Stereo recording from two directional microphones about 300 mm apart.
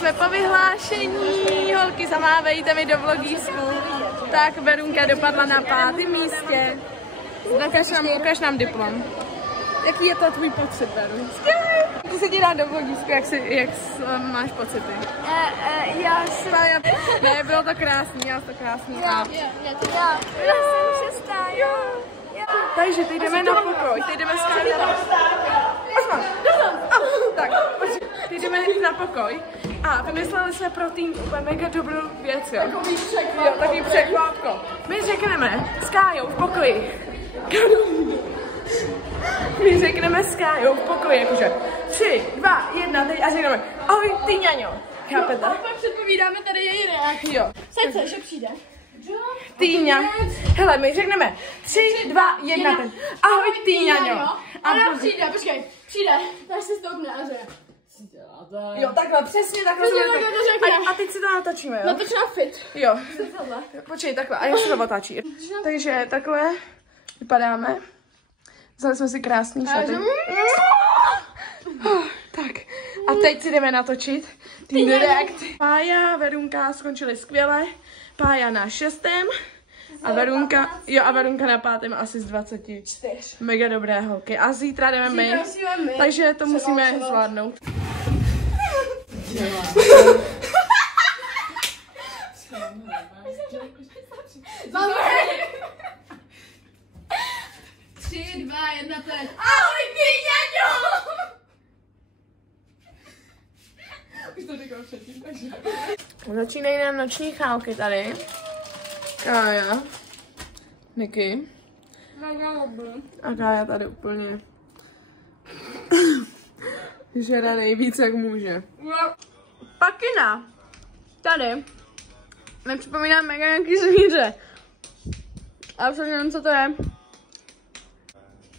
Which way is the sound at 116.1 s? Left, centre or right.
Centre.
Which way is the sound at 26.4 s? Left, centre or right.
Centre.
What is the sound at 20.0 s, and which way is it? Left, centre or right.
Speech, centre.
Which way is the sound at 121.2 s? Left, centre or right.
Centre.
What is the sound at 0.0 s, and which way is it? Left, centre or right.
Speech, centre.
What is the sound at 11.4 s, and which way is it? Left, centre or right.
A woman's voice, centre.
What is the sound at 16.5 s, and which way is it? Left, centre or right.
Speech, centre.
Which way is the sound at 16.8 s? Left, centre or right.
Right.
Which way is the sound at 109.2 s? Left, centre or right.
Centre.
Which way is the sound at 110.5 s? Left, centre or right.
Centre.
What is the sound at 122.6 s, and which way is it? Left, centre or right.
Speech, centre.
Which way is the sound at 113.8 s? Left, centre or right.
Left.